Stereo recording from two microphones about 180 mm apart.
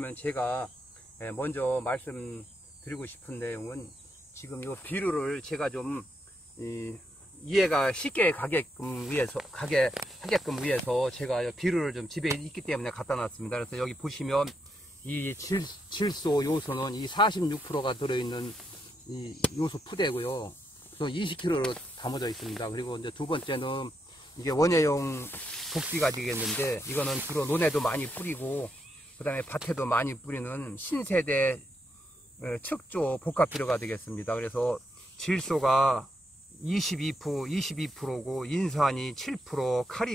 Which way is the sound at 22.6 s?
25° left (ahead or behind).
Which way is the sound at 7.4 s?
Centre (ahead or behind).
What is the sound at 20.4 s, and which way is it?
Speech, 25° left (ahead or behind).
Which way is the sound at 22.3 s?
Centre (ahead or behind).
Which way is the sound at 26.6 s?
15° left (ahead or behind).